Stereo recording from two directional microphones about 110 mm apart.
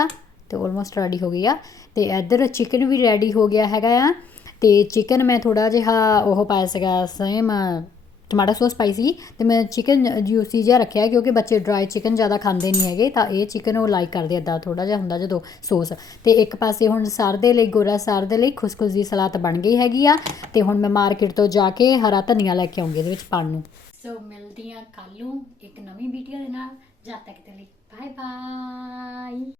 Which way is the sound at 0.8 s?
30° left (ahead or behind).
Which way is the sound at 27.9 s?
15° right (ahead or behind).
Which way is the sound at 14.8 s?
35° left (ahead or behind).